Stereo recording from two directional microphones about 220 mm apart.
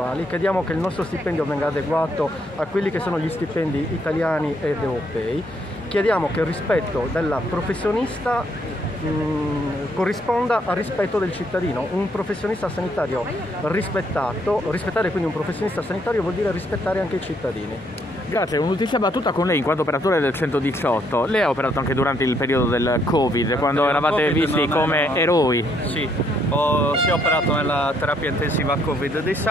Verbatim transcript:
Chiediamo che il nostro stipendio venga adeguato a quelli che sono gli stipendi italiani ed europei. Chiediamo che il rispetto della professionista mh, corrisponda al rispetto del cittadino. Un professionista sanitario rispettato, rispettare quindi un professionista sanitario vuol dire rispettare anche i cittadini. Grazie, un'ultima battuta con lei in quanto operatore del centodiciotto. Lei ha operato anche durante il periodo del Covid, quando eravate COVID visti come era... eroi. Sì, ho, sì, ho operato nella terapia intensiva Covid dei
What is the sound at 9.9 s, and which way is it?
Speech, 5° left (ahead or behind).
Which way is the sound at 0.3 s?
5° left (ahead or behind).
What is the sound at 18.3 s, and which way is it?
Speech, 15° left (ahead or behind).